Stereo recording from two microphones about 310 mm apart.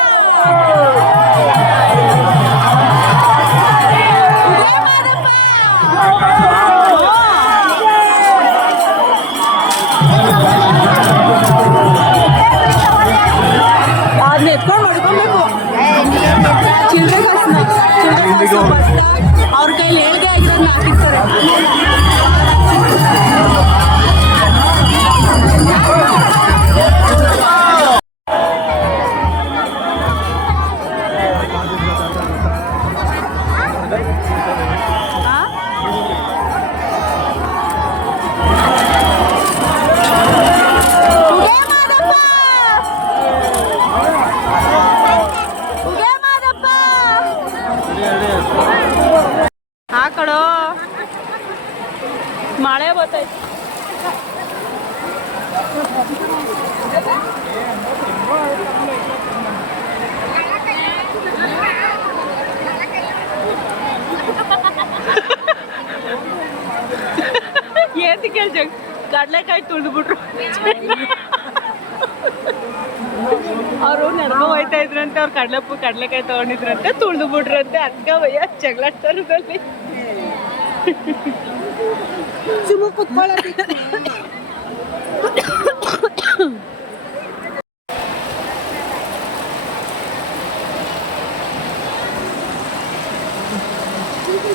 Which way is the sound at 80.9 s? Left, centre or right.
Centre.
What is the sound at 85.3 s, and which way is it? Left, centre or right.
Cough, centre.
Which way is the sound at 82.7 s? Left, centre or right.
Left.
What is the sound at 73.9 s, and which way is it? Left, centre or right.
Speech, centre.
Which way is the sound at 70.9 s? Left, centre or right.
Centre.